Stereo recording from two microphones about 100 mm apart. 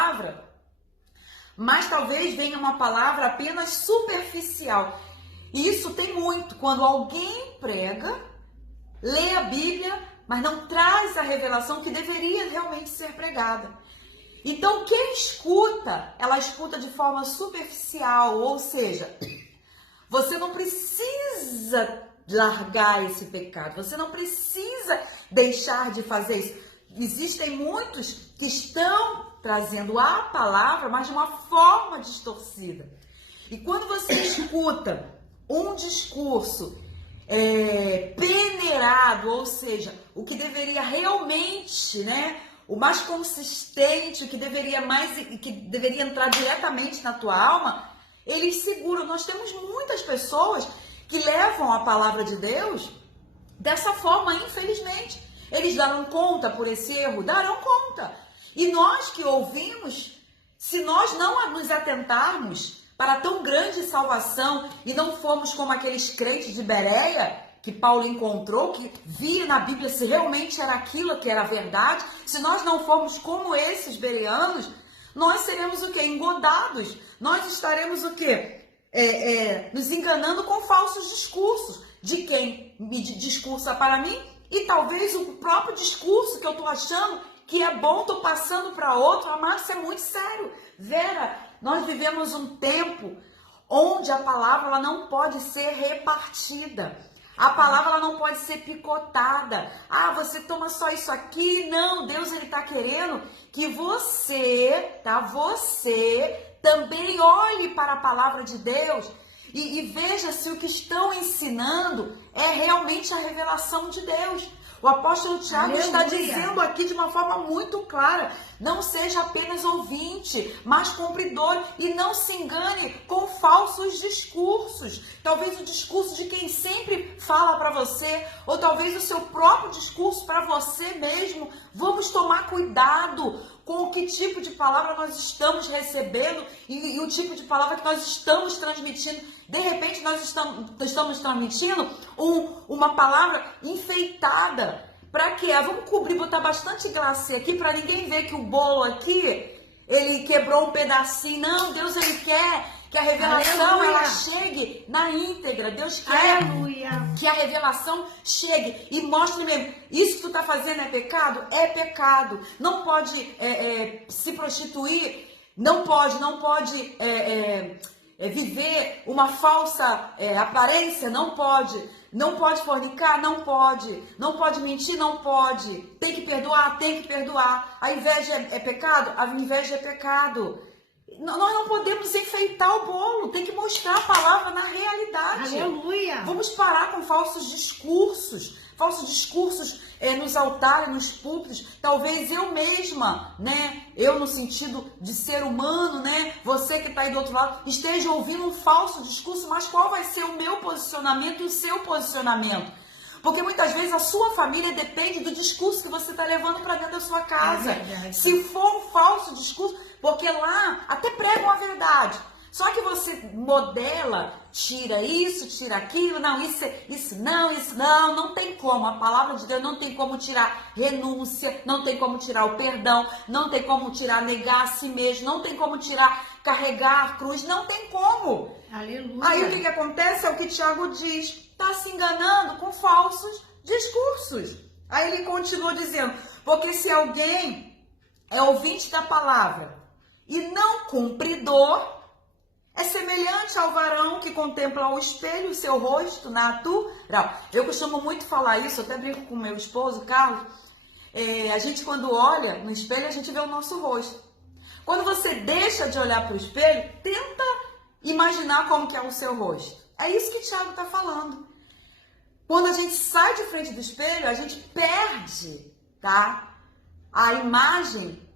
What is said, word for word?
palavra, mas talvez venha uma palavra apenas superficial. E isso tem muito, quando alguém prega, lê a Bíblia, mas não traz a revelação que deveria realmente ser pregada. Então, quem escuta, ela escuta de forma superficial, ou seja, você não precisa largar esse pecado, você não precisa deixar de fazer isso. Existem muitos que estão trazendo a palavra, mas de uma forma distorcida. E quando você escuta um discurso é, peneirado, ou seja, o que deveria realmente, né, o mais consistente, o que deveria mais, que deveria entrar diretamente na tua alma, eles seguram. Nós temos muitas pessoas que levam a palavra de Deus dessa forma, infelizmente. Eles darão conta por esse erro? Darão conta. E nós que ouvimos, se nós não nos atentarmos para tão grande salvação e não formos como aqueles crentes de Bereia que Paulo encontrou, que via na Bíblia se realmente era aquilo que era verdade, se nós não formos como esses bereanos, nós seremos o quê? Engodados. Nós estaremos o quê? É, é, nos enganando com falsos discursos. De quem me discursa para mim e talvez o próprio discurso que eu estou achando que é bom, estou passando para outro. Amado, isso é muito sério. Vera, nós vivemos um tempo onde a palavra ela não pode ser repartida. A palavra ela não pode ser picotada. Ah, você toma só isso aqui. Não, Deus ele está querendo que você, tá? Você também olhe para a palavra de Deus e, e veja se o que estão ensinando é realmente a revelação de Deus. O apóstolo Tiago Aleluia. Está dizendo aqui de uma forma muito clara, não seja apenas ouvinte, mas cumpridor, e não se engane com falsos discursos. Talvez o discurso de quem sempre fala para você, ou talvez o seu próprio discurso para você mesmo. Vamos tomar cuidado com que tipo de palavra nós estamos recebendo e, e o tipo de palavra que nós estamos transmitindo. De repente nós estamos, estamos transmitindo um, uma palavra enfeitada. Para quê? Vamos cobrir, botar bastante glacê aqui para ninguém ver que o bolo aqui, ele quebrou um pedacinho. Não, Deus ele quer que a revelação ela chegue na íntegra. Deus quer Aleluia. Que a revelação chegue e mostre mesmo. Isso que tu tá fazendo é pecado? É pecado. Não pode é, é, se prostituir. Não pode, não pode é, é, é, viver uma falsa é, aparência. Não pode. Não pode fornicar? Não pode. Não pode mentir? Não pode. Tem que perdoar? Tem que perdoar. A inveja é, é pecado? A inveja é pecado. Nós não podemos enfeitar o bolo, tem que mostrar a palavra na realidade. Aleluia! Vamos parar com falsos discursos, falsos discursos é, nos altares, nos púlpitos. Talvez eu mesma, né, eu no sentido de ser humano, né, você que está aí do outro lado, esteja ouvindo um falso discurso, mas qual vai ser o meu posicionamento e o seu posicionamento? Porque muitas vezes a sua família depende do discurso que você está levando para dentro da sua casa. É Se for um falso discurso, porque lá até pregam a verdade. Só que você modela, tira isso, tira aquilo, não, isso, isso não, isso não, não tem como. A palavra de Deus não tem como tirar renúncia, não tem como tirar o perdão, não tem como tirar negar a si mesmo, não tem como tirar carregar a cruz, não tem como. Aleluia. Aí o que, que acontece é o que Tiago diz, está se enganando com falsos discursos. Aí ele continua dizendo, porque se alguém é ouvinte da palavra e não cumpridor, é semelhante ao varão que contempla ao espelho o seu rosto natural. Eu costumo muito falar isso, eu até brinco com meu esposo, Carlos. É, a gente quando olha no espelho, a gente vê o nosso rosto. Quando você deixa de olhar para o espelho, tenta imaginar como que é o seu rosto. É isso que Tiago está falando. Quando a gente sai de frente do espelho, a gente perde, tá? A imagem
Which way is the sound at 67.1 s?
40° left (ahead or behind).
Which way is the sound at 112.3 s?
40° left (ahead or behind).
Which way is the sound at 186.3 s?
40° left (ahead or behind).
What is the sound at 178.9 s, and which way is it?
A woman's voice, 45° left (ahead or behind).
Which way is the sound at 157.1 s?
40° left (ahead or behind).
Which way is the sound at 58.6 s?
45° left (ahead or behind).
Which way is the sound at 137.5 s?
45° left (ahead or behind).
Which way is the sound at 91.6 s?
40° left (ahead or behind).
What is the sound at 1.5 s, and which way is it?
A woman's voice, 40° left (ahead or behind).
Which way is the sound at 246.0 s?
35° left (ahead or behind).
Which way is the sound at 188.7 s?
40° left (ahead or behind).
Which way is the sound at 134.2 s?
40° left (ahead or behind).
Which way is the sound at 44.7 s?
45° left (ahead or behind).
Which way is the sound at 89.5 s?
40° left (ahead or behind).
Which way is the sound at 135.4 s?
45° left (ahead or behind).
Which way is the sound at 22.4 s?
45° left (ahead or behind).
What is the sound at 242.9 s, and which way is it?
A woman's voice, 40° left (ahead or behind).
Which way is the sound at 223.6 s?
45° left (ahead or behind).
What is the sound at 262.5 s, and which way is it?
A woman's voice, 40° left (ahead or behind).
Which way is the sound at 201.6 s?
40° left (ahead or behind).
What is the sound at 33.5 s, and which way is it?
A woman's voice, 45° left (ahead or behind).